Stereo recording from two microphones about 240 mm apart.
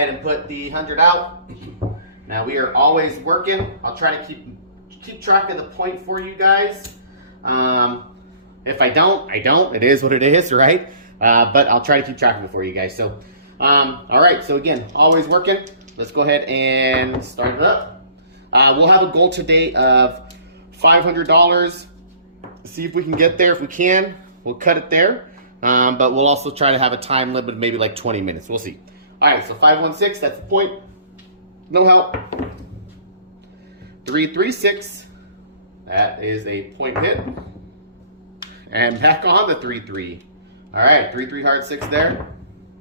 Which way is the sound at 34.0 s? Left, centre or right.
Right.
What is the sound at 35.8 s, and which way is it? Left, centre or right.
Speech, right.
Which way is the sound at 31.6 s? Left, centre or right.
Right.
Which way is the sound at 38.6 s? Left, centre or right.
Right.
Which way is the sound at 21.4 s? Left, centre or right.
Right.